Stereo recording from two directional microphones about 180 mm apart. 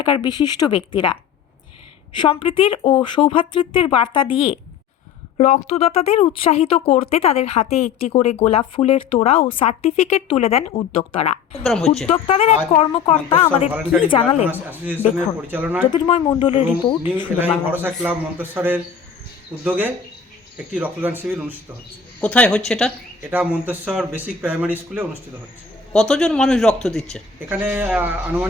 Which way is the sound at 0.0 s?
25° left (ahead or behind).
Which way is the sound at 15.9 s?
30° left (ahead or behind).